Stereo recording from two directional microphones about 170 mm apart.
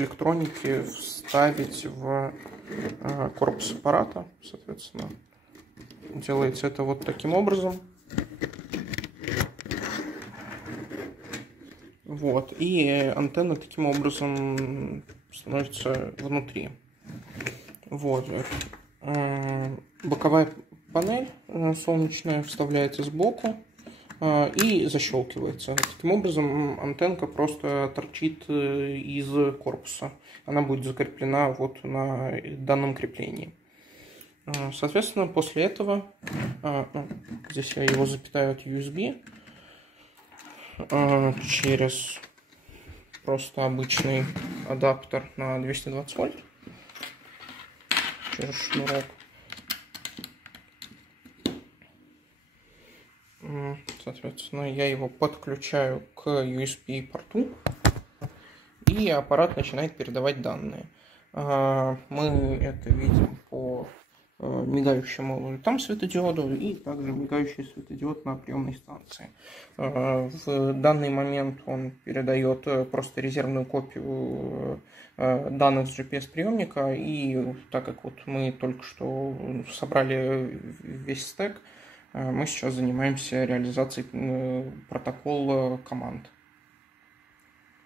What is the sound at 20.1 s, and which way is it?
Speech, 25° right (ahead or behind).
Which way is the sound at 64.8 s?
10° left (ahead or behind).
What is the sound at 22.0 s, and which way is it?
Speech, 35° right (ahead or behind).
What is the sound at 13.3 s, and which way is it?
Speech, 15° right (ahead or behind).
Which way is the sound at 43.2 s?
40° right (ahead or behind).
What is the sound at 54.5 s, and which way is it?
Speech, 10° right (ahead or behind).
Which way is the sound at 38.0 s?
30° right (ahead or behind).